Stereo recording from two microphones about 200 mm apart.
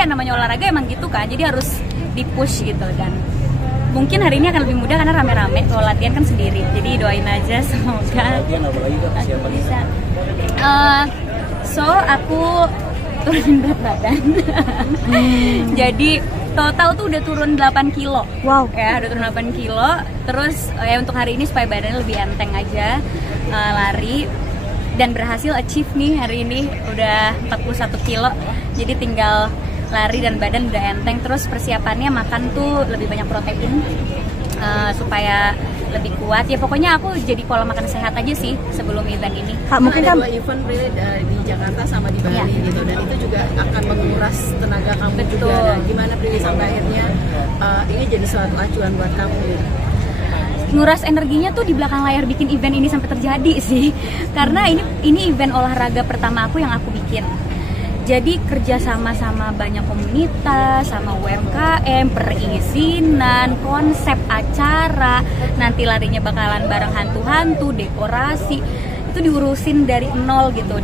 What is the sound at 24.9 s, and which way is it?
Speech, 5° right (ahead or behind).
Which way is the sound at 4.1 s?
Centre (ahead or behind).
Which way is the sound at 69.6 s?
Centre (ahead or behind).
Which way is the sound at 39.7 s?
15° left (ahead or behind).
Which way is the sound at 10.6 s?
Centre (ahead or behind).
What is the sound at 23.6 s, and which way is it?
Vehicle, centre (ahead or behind).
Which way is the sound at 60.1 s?
Centre (ahead or behind).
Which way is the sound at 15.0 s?
5° right (ahead or behind).